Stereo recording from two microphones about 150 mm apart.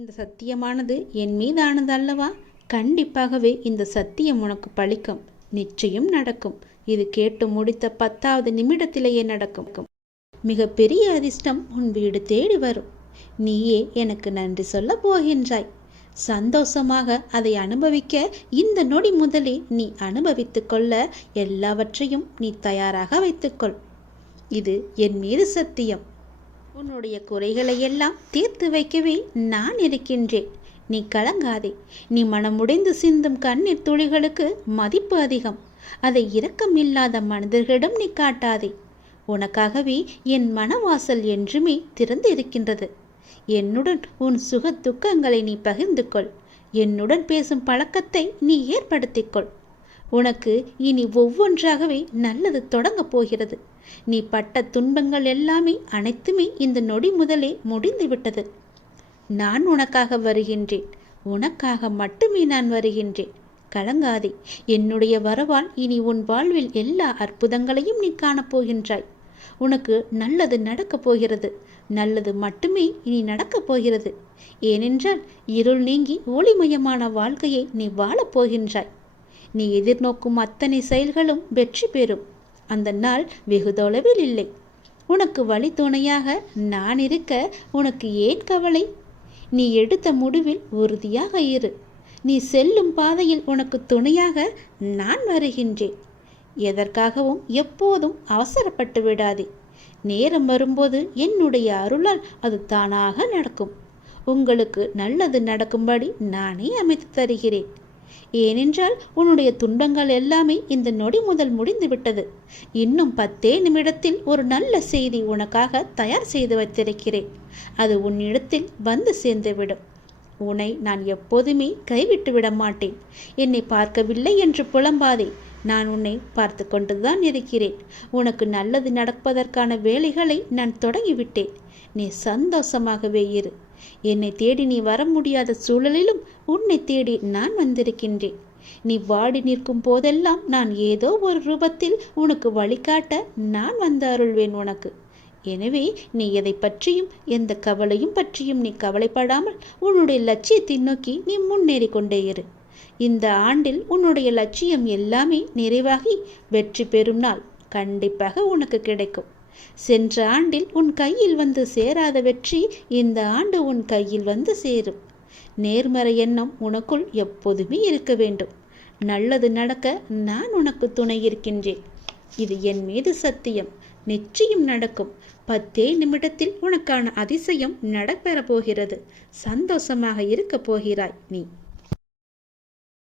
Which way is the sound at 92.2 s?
50° left (ahead or behind).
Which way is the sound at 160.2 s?
60° left (ahead or behind).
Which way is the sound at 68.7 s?
50° left (ahead or behind).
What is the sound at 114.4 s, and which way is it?
A woman's voice, 55° left (ahead or behind).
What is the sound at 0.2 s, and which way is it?
A woman's voice, 65° left (ahead or behind).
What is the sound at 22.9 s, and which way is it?
A woman's voice, 55° left (ahead or behind).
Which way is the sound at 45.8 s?
55° left (ahead or behind).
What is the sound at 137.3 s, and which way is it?
A woman's voice, 55° left (ahead or behind).